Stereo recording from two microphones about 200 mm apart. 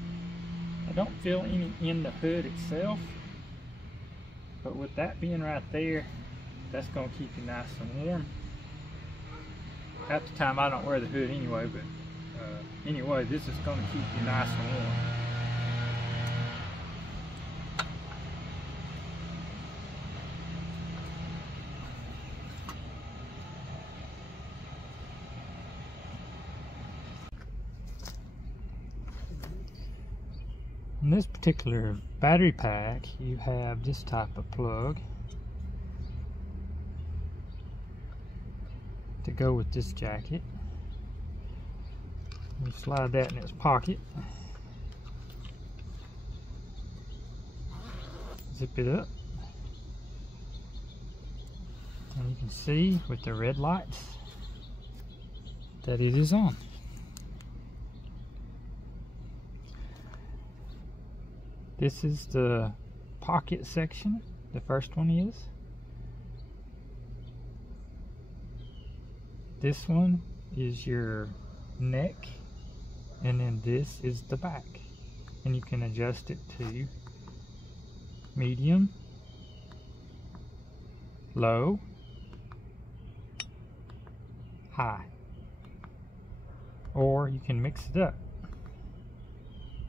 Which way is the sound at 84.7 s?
10° left (ahead or behind).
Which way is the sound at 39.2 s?
15° left (ahead or behind).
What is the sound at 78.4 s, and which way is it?
Speech, 10° left (ahead or behind).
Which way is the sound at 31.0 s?
15° left (ahead or behind).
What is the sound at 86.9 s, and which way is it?
Speech, 10° left (ahead or behind).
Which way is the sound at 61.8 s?
10° left (ahead or behind).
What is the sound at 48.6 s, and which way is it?
Speech, 15° left (ahead or behind).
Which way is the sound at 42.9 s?
15° left (ahead or behind).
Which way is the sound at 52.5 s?
10° left (ahead or behind).